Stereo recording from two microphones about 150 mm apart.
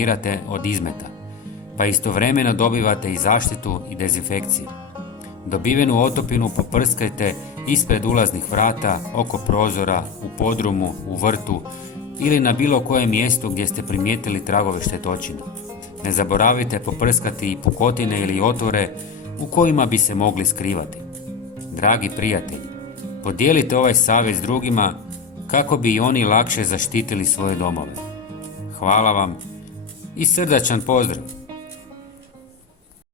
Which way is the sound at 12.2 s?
65° left (ahead or behind).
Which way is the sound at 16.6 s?
65° left (ahead or behind).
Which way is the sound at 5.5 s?
60° left (ahead or behind).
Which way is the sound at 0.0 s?
60° left (ahead or behind).